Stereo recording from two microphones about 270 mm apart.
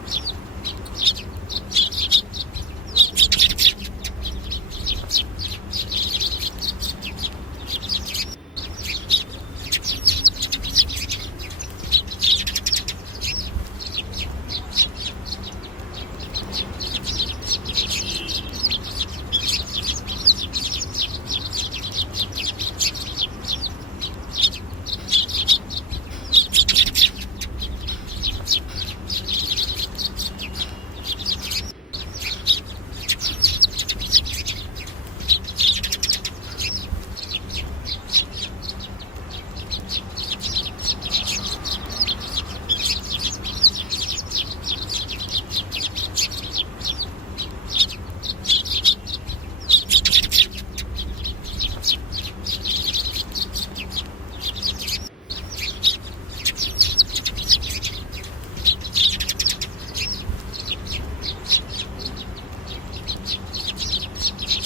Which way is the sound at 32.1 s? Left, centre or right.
Right.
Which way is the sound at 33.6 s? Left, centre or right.
Centre.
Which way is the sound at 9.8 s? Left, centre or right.
Right.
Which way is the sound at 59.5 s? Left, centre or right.
Right.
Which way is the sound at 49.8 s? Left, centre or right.
Right.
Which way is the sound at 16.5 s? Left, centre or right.
Right.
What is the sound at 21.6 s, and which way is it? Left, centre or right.
Bird, right.